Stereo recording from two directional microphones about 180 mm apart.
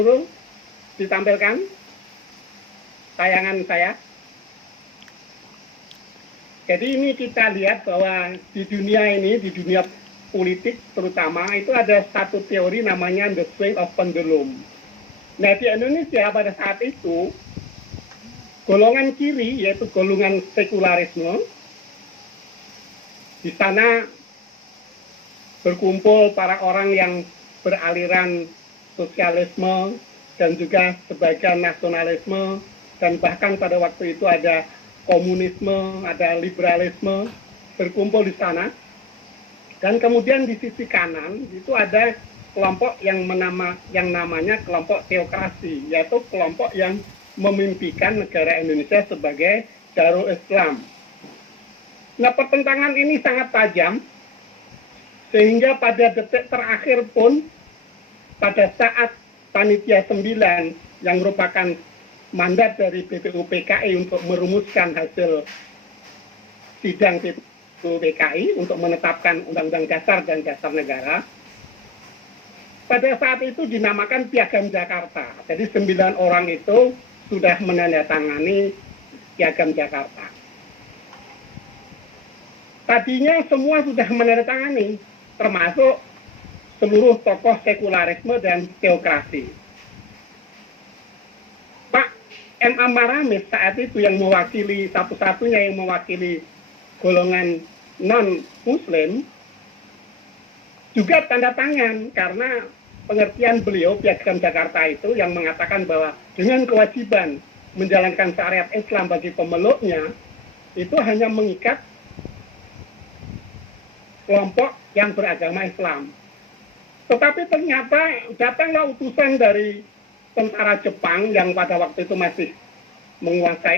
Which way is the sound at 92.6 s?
50° left (ahead or behind).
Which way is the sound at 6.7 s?
50° left (ahead or behind).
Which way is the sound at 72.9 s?
50° left (ahead or behind).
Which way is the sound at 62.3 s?
45° left (ahead or behind).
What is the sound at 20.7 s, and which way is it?
Speech, 50° left (ahead or behind).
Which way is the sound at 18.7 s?
50° left (ahead or behind).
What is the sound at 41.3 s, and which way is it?
Speech, 50° left (ahead or behind).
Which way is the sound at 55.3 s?
50° left (ahead or behind).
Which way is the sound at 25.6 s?
50° left (ahead or behind).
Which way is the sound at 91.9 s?
50° left (ahead or behind).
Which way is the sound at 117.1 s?
50° left (ahead or behind).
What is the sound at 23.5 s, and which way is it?
Speech, 50° left (ahead or behind).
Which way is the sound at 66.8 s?
50° left (ahead or behind).